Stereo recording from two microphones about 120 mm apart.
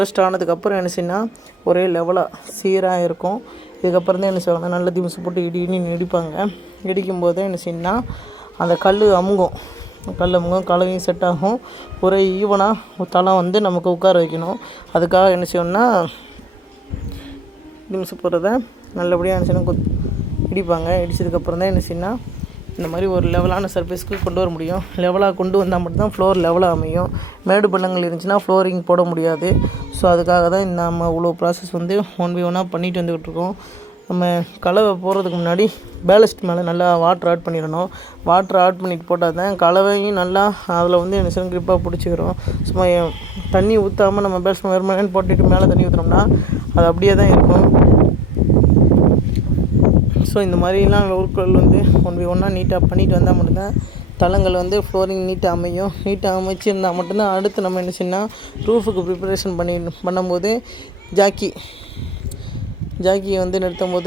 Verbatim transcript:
Roast ஆனதுக்கப்புறம் என்ன செய்யணும் ஒரே லெவலாக சீராக இருக்கும். இதுக்கப்புறம் தான் என்ன செய்வாங்க நல்ல திமுசு போட்டு இடி இடின்னு இடிப்பாங்க. இடிக்கும் போது என்ன செய்யணும்னா அந்த கல் அமுங்கும், கல் அமுங்கும், கலவையும் செட் ஆகும். ஒரே ஈவனாக தளம் வந்து நமக்கு உட்கார வைக்கணும். அதுக்காக என்ன செய்யணும்னா திமுசு போடுறத நல்லபடியாக என்ன செய்யணும் கொத் இடிப்பாங்க. இடித்ததுக்கப்புறம் தான் என்ன செய்யணும்னா இந்த மாதிரி ஒரு லெவலான சர்ஃபேஸ்க்கு கொண்டு வர முடியும். லெவலாக கொண்டு வந்தால் மட்டும்தான் ஃப்ளோர் லெவலாக அமையும். மேடு பள்ளங்கள் இருந்துச்சுன்னா ஃப்ளோரிங் போட முடியாது. ஸோ அதுக்காக தான் இந்த நம்ம இவ்வளோ ப்ராசஸ் வந்து ஒன் பை ஒன்னாக பண்ணிட்டு வந்துக்கிட்டுருக்கோம். நம்ம கலவை போடுறதுக்கு முன்னாடி பேலஸ்ட் மேலே நல்லா வாட்டர் ஆட் பண்ணிடணும். வாட்டர் ஆட் பண்ணிட்டு போட்டால் தான் கலவையும் நல்லா அதில் வந்து என்ன செய்யணும் கிரிப்பாக பிடிச்சிக்கிறோம். சும்மா தண்ணி ஊற்றாமல் நம்ம பேலஸ்ட் வெறுமனேன்னு போட்டுட்டு மேலே தண்ணி ஊற்றுனோம்னா அது அப்படியே தான் இருக்கும். ஸோ இந்த மாதிரிலாம் ஒர்க்குகள் வந்து ஒன் பை ஒன்னாக நீட்டாக பண்ணிட்டு வந்தால் மட்டும்தான் தளங்கள் வந்து ஃப்ளோரிங் நீட்டாக அமையும். நீட்டாக அமைச்சிருந்தால் மட்டும்தான் அடுத்து நம்ம என்ன செய்யணும் ரூஃபுக்கு ப்ரிப்பரேஷன் பண்ணி பண்ணும்போது ஜாக்கி ஜாக்கியை வந்து நிறுத்தும் போது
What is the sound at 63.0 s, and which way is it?
Speech, 35° left (ahead or behind).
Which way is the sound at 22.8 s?
5° right (ahead or behind).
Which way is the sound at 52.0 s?
25° left (ahead or behind).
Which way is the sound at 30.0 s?
20° left (ahead or behind).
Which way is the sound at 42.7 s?
20° left (ahead or behind).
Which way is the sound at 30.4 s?
40° left (ahead or behind).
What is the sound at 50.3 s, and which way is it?
Speech, 10° left (ahead or behind).